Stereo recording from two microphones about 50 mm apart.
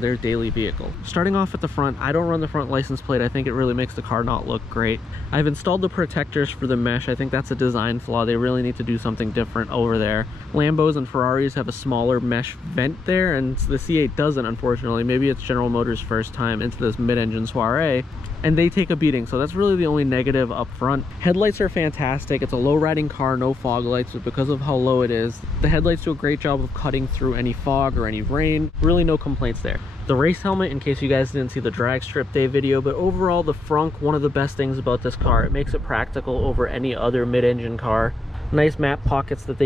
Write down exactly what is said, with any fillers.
their daily vehicle. Starting off at the front, I don't run the front license plate. I think it really makes the car not look great. I've installed the protectors for the mesh. I think that's a design flaw. They really need to do something different over there. Lambos and Ferraris have a smaller mesh vent there, and the C eight doesn't, unfortunately. Maybe it's General Motors' first time into this mid-engine soiree, and they take a beating, so that's really the only negative up front. Headlights are fantastic. It's a low riding car, no fog lights, but because of how low it is, the headlights do a great job of cutting through any fog or any rain. Really no complaints there. The race helmet, in case you guys didn't see the drag strip day video, but overall the Frunk, one of the best things about this car, it makes it practical over any other mid-engine car. Nice map pockets that they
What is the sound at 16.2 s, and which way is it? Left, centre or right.
Speech, right.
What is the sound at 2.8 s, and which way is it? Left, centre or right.
Speech, right.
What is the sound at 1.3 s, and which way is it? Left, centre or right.
Speech, right.